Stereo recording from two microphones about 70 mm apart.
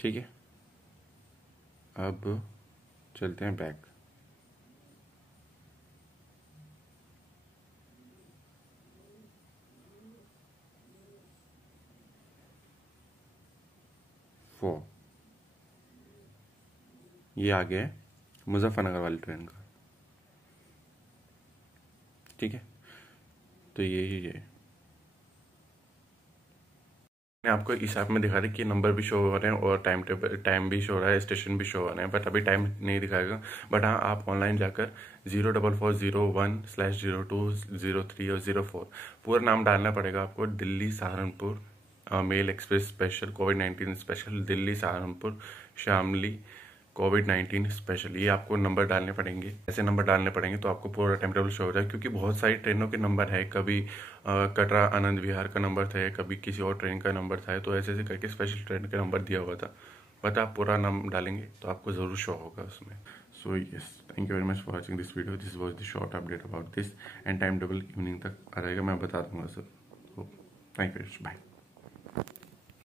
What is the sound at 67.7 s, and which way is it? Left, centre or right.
Speech, left.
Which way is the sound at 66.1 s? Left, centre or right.
Left.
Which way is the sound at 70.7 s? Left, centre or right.
Left.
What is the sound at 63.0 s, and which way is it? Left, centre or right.
Speech, left.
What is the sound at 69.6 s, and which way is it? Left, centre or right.
Speech, left.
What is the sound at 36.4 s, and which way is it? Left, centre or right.
Speech, left.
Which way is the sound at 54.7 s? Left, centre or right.
Left.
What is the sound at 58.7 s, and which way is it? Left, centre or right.
Speech, centre.